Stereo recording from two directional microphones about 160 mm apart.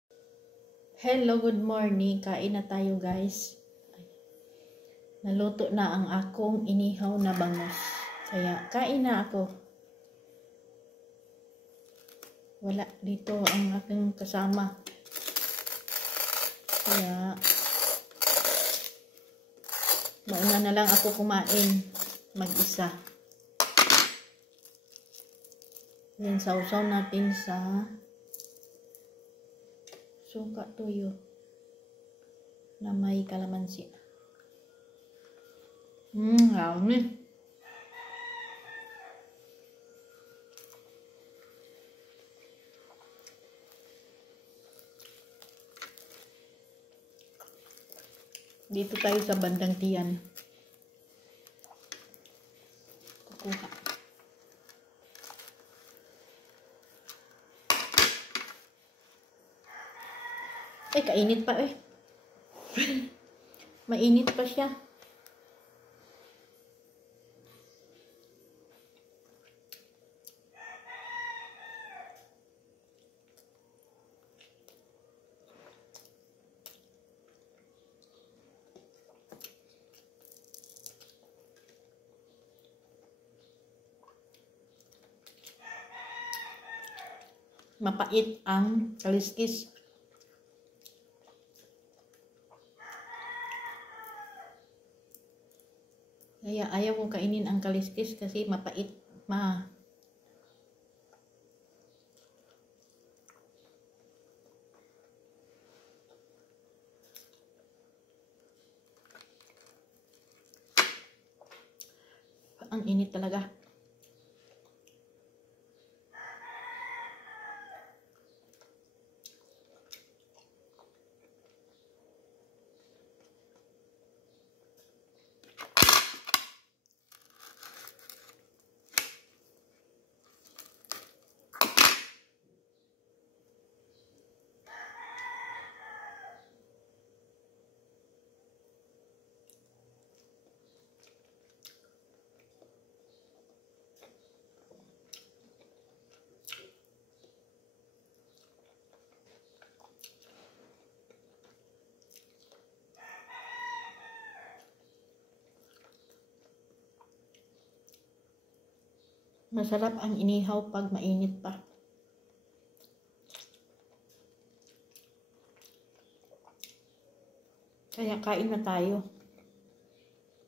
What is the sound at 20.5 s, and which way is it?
A woman's voice, 10° right (ahead or behind).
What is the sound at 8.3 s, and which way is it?
A woman's voice, 5° right (ahead or behind).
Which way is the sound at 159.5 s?
5° right (ahead or behind).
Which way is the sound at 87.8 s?
5° right (ahead or behind).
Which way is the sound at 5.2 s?
5° right (ahead or behind).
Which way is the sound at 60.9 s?
5° right (ahead or behind).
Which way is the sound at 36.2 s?
10° right (ahead or behind).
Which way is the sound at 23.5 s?
20° left (ahead or behind).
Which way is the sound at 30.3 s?
10° right (ahead or behind).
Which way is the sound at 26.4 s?
10° right (ahead or behind).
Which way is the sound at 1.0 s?
5° right (ahead or behind).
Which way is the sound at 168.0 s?
5° right (ahead or behind).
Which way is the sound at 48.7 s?
Centre (ahead or behind).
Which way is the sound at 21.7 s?
10° left (ahead or behind).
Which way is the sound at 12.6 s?
5° right (ahead or behind).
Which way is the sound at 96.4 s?
5° right (ahead or behind).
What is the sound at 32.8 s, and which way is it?
Speech, 5° right (ahead or behind).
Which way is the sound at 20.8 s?
10° left (ahead or behind).